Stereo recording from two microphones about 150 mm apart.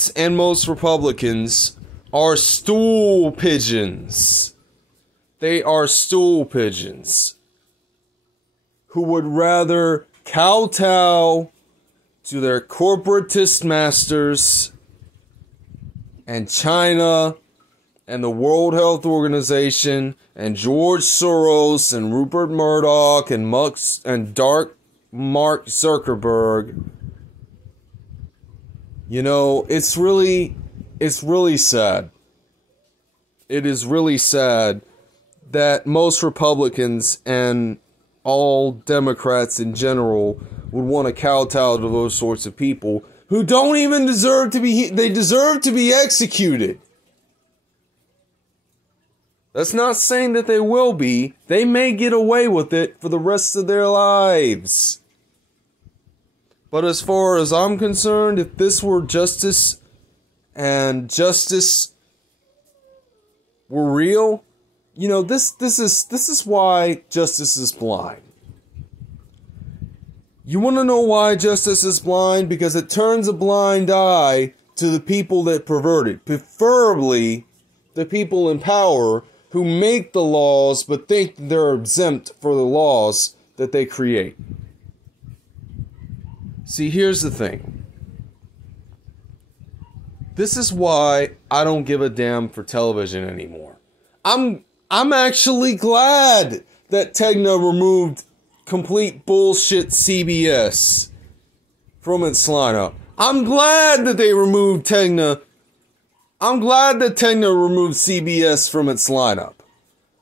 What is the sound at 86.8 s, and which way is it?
Speech, 5° left (ahead or behind).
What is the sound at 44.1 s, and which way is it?
Speech, 15° left (ahead or behind).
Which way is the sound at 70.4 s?
15° left (ahead or behind).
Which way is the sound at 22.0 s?
20° left (ahead or behind).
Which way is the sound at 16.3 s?
15° left (ahead or behind).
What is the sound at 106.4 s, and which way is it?
A man's voice, 10° left (ahead or behind).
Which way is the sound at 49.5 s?
5° left (ahead or behind).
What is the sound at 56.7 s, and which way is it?
Speech, centre (ahead or behind).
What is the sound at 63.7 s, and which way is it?
Speech, 10° left (ahead or behind).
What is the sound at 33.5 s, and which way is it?
Speech, 10° left (ahead or behind).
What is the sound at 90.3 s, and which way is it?
A man's voice, 5° left (ahead or behind).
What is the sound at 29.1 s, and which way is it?
Speech, 15° left (ahead or behind).